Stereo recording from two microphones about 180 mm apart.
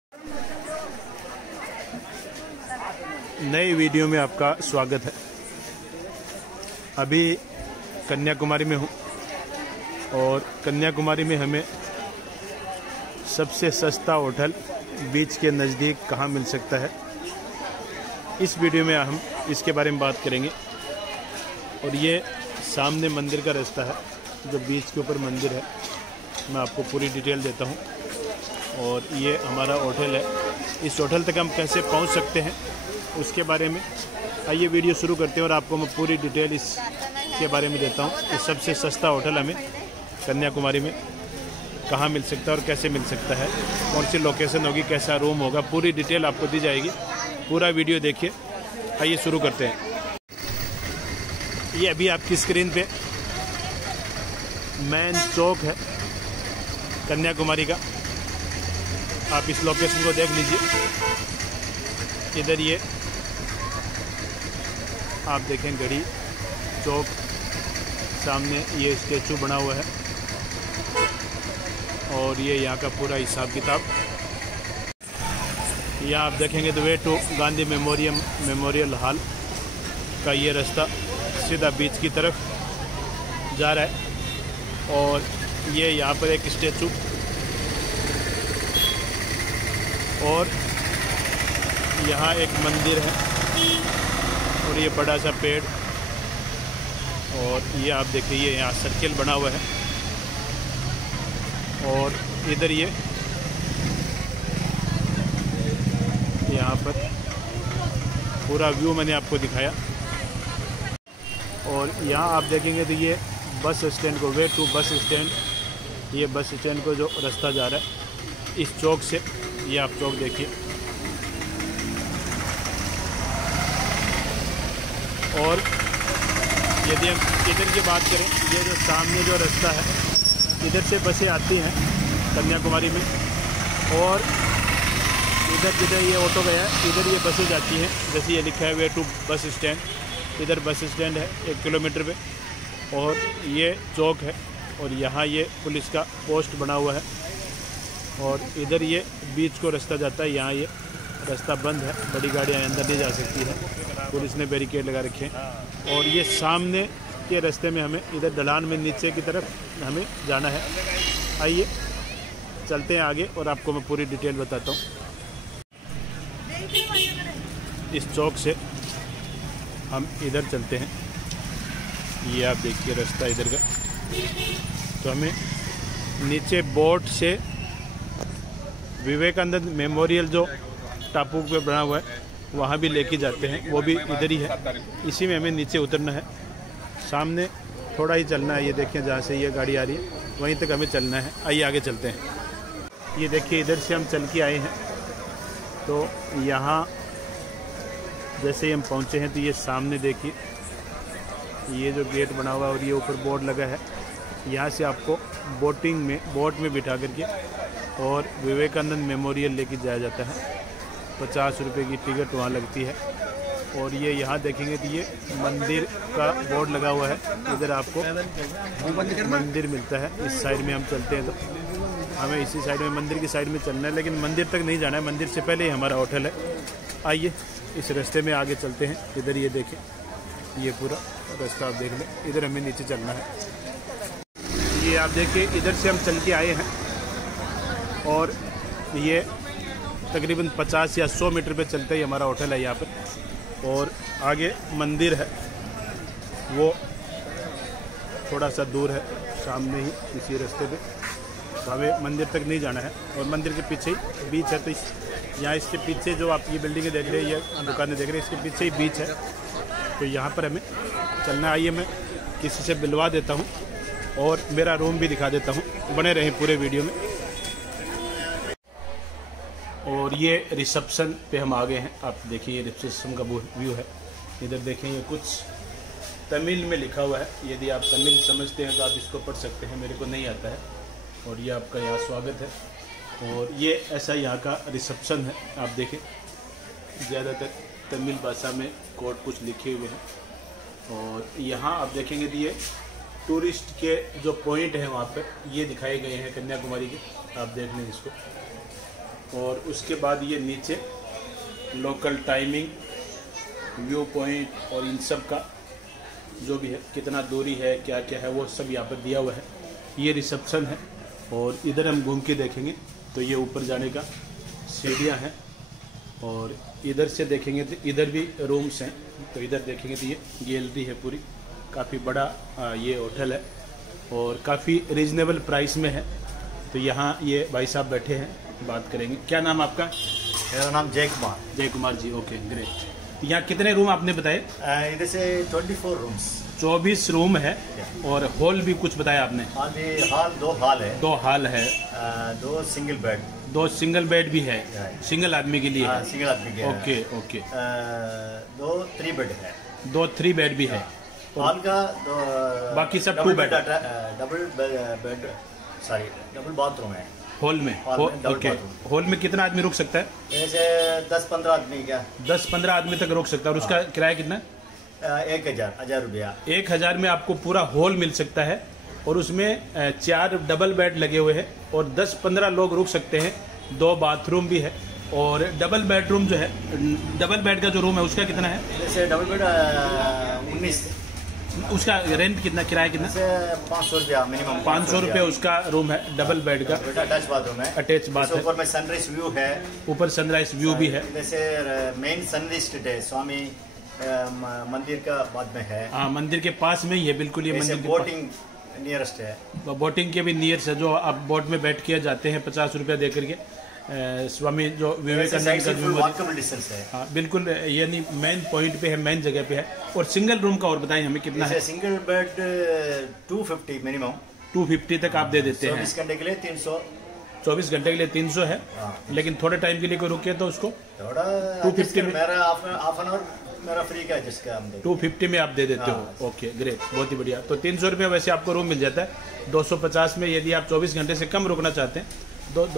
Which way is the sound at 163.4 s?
5° right (ahead or behind).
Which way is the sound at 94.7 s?
10° right (ahead or behind).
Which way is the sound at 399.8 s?
5° right (ahead or behind).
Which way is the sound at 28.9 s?
5° right (ahead or behind).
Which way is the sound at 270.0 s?
10° right (ahead or behind).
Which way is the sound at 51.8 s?
5° right (ahead or behind).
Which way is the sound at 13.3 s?
10° right (ahead or behind).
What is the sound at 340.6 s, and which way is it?
Speech, 10° right (ahead or behind).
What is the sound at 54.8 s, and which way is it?
Speech, 15° right (ahead or behind).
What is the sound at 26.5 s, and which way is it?
Speech, 10° right (ahead or behind).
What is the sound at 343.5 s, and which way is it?
Speech, 10° right (ahead or behind).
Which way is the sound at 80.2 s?
5° right (ahead or behind).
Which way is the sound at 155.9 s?
Centre (ahead or behind).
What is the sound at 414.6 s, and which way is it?
A man's voice, 10° right (ahead or behind).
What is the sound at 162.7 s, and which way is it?
Speech, 20° right (ahead or behind).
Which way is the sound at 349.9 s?
10° right (ahead or behind).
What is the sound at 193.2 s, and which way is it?
Speech, 10° right (ahead or behind).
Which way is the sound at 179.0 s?
5° right (ahead or behind).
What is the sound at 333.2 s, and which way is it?
Speech, 10° right (ahead or behind).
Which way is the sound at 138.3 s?
5° right (ahead or behind).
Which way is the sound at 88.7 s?
65° left (ahead or behind).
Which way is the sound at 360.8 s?
Centre (ahead or behind).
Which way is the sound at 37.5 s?
15° right (ahead or behind).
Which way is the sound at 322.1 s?
Centre (ahead or behind).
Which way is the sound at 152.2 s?
15° right (ahead or behind).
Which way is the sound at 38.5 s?
5° right (ahead or behind).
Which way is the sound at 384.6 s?
10° right (ahead or behind).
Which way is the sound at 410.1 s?
10° right (ahead or behind).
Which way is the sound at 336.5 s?
10° right (ahead or behind).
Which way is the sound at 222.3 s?
5° left (ahead or behind).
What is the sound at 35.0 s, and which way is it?
Speech, 15° right (ahead or behind).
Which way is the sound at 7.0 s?
15° right (ahead or behind).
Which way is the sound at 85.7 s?
10° right (ahead or behind).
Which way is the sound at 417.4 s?
10° right (ahead or behind).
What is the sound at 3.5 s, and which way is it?
Speech, 10° right (ahead or behind).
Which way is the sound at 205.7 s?
10° right (ahead or behind).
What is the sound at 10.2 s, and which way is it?
Speech, 10° right (ahead or behind).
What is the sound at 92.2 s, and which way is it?
Speech, 10° right (ahead or behind).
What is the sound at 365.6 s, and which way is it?
A man's voice, 5° right (ahead or behind).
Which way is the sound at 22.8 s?
10° right (ahead or behind).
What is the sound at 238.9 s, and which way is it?
A man's voice, centre (ahead or behind).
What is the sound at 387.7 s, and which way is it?
A man's voice, 15° right (ahead or behind).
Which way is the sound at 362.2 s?
10° right (ahead or behind).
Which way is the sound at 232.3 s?
15° left (ahead or behind).